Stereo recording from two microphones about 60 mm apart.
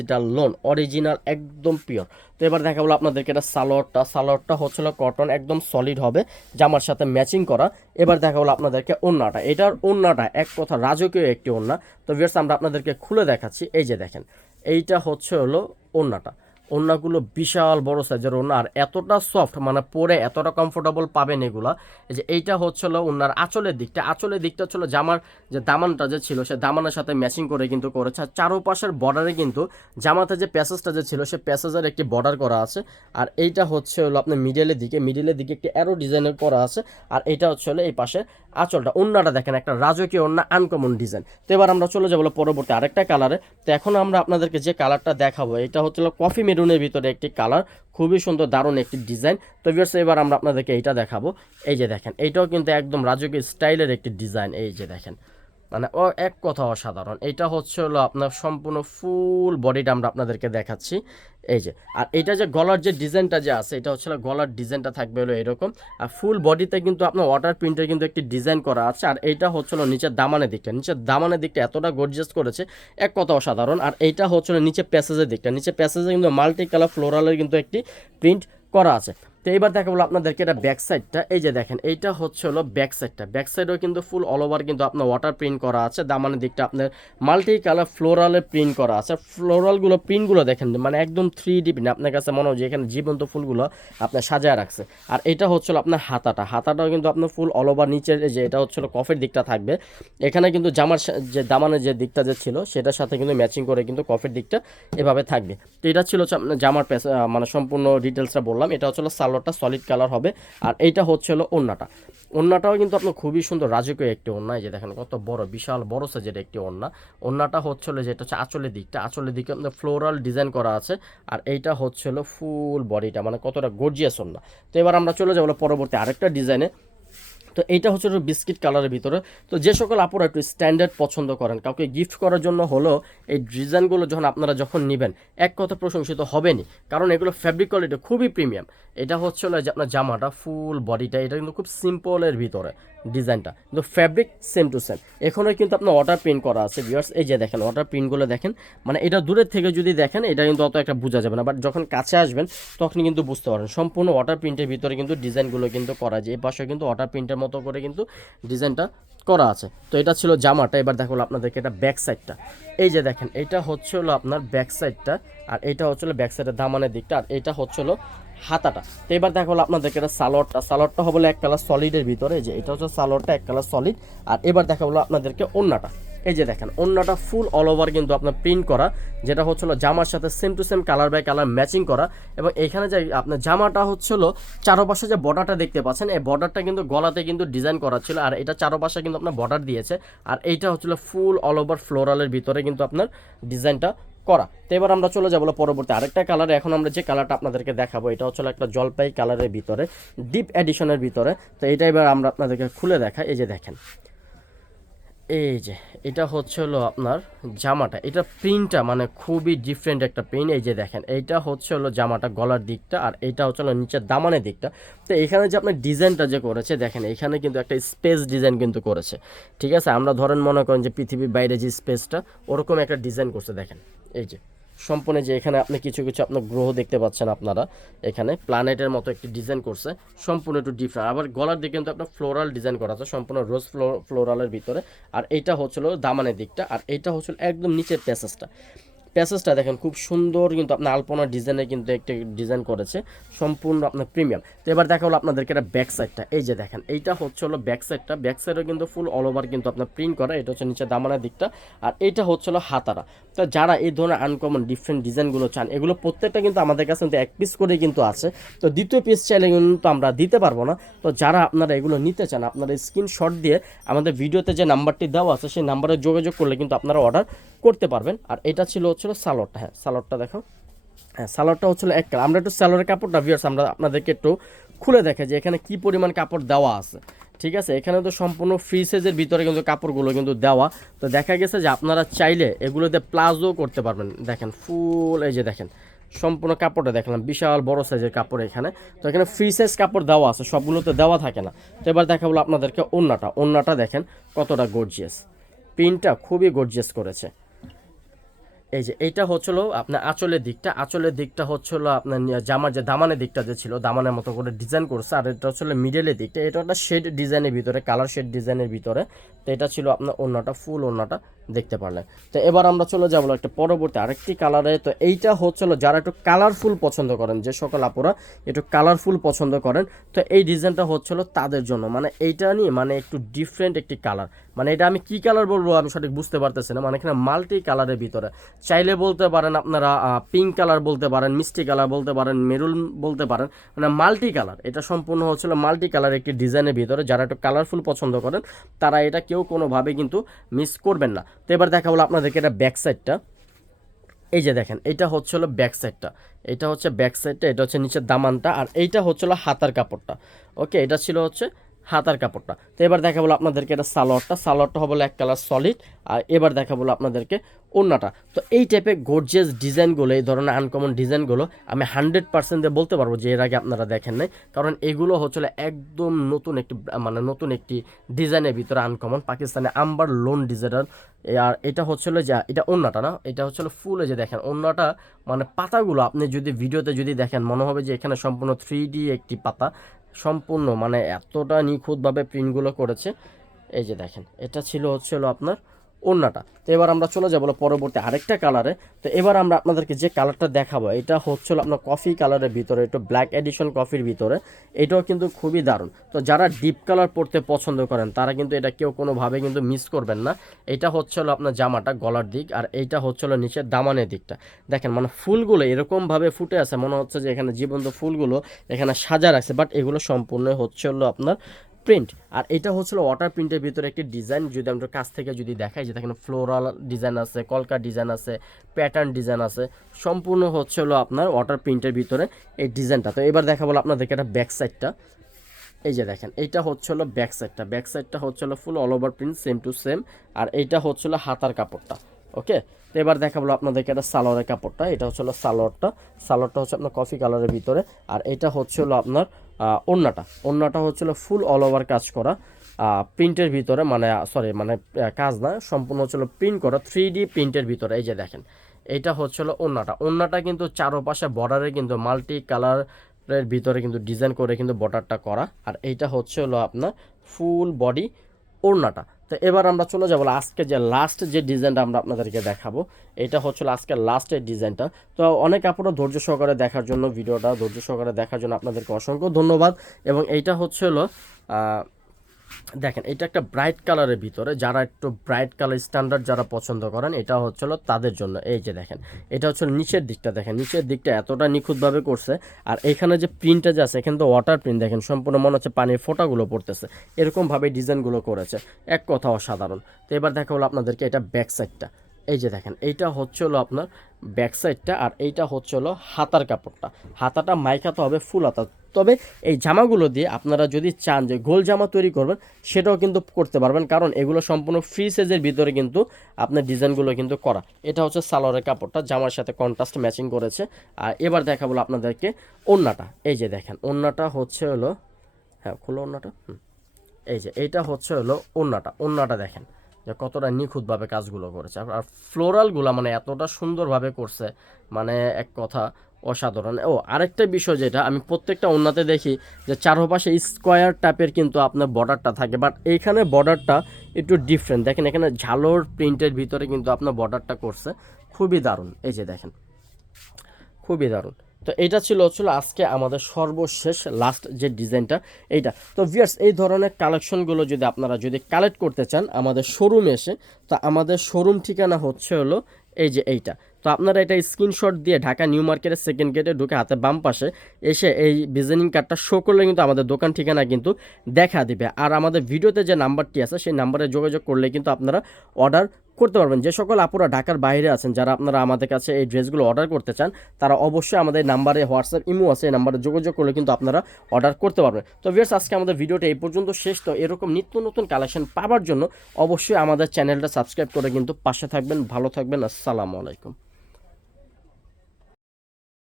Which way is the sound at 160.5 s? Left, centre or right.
Right.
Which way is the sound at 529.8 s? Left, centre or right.
Centre.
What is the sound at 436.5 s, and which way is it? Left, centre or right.
Speech, right.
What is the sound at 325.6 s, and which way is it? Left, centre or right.
Speech, right.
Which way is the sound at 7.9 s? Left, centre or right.
Right.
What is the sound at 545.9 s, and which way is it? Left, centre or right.
Speech, right.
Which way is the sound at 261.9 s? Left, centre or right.
Right.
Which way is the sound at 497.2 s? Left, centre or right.
Right.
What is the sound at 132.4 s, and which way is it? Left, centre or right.
Speech, right.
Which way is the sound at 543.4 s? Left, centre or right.
Right.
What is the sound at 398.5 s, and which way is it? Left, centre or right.
Speech, right.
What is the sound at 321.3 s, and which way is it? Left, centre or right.
Speech, right.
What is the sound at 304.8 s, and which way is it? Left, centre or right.
Speech, right.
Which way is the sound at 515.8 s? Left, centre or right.
Right.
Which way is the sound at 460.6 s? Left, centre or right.
Right.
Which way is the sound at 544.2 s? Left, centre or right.
Right.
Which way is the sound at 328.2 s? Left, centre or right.
Right.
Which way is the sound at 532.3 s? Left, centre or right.
Right.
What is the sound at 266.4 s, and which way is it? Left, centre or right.
Speech, right.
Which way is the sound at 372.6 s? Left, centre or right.
Right.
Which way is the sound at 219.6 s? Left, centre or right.
Right.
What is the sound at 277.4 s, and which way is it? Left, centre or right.
Speech, right.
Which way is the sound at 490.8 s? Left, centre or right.
Right.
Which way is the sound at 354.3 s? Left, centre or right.
Right.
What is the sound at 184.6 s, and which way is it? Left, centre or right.
Speech, right.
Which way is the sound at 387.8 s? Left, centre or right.
Right.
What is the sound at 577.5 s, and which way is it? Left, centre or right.
Speech, centre.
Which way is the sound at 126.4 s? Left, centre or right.
Centre.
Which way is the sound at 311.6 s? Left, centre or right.
Right.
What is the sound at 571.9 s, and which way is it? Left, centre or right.
Speech, right.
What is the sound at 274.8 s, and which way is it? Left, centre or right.
Speech, right.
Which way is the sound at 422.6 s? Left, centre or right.
Right.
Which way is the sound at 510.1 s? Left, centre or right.
Right.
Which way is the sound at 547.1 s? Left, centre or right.
Centre.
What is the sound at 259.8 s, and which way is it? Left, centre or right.
Speech, right.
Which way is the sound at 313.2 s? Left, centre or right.
Right.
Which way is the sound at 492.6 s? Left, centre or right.
Right.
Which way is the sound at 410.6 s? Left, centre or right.
Centre.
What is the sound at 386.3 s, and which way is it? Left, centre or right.
Speech, right.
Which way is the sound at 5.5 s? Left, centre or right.
Right.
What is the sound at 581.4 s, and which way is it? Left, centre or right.
Speech, right.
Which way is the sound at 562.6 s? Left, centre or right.
Right.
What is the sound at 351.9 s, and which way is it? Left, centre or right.
Speech, right.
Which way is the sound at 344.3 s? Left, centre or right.
Right.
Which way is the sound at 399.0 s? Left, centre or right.
Right.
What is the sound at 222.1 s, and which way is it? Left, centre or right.
Speech, right.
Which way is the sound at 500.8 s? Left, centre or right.
Right.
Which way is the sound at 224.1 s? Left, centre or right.
Centre.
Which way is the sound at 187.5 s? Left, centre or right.
Right.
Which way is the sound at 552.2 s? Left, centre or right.
Right.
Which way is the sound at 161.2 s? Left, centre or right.
Right.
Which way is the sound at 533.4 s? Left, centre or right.
Right.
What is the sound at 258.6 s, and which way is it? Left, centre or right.
Speech, right.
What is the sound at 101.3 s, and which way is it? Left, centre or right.
Speech, right.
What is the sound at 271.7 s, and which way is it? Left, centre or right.
Speech, right.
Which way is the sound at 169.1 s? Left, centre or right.
Right.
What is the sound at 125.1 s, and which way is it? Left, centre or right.
Speech, right.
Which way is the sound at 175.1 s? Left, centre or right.
Right.